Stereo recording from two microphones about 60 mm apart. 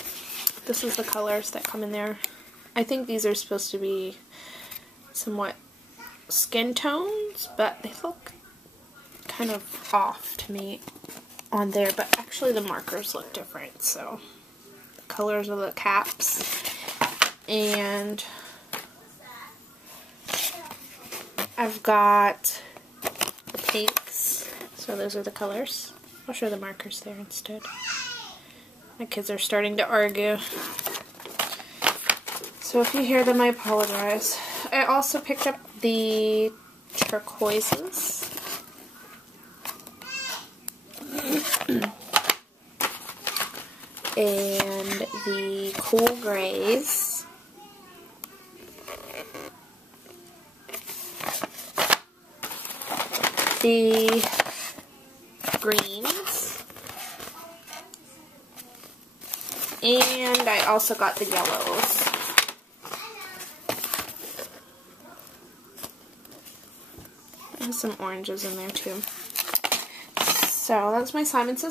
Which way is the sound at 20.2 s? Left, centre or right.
Centre.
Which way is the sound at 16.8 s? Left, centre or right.
Centre.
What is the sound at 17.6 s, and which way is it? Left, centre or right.
Speech, centre.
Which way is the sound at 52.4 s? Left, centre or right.
Left.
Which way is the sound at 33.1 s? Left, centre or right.
Left.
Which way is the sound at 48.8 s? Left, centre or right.
Centre.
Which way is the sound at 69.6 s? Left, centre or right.
Right.